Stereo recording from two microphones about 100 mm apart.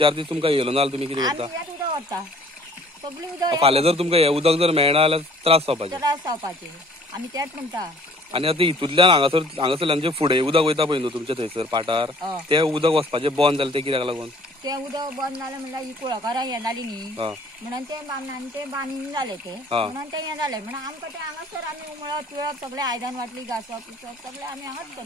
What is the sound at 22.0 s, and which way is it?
Speech, 45° right (ahead or behind).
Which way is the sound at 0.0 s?
60° right (ahead or behind).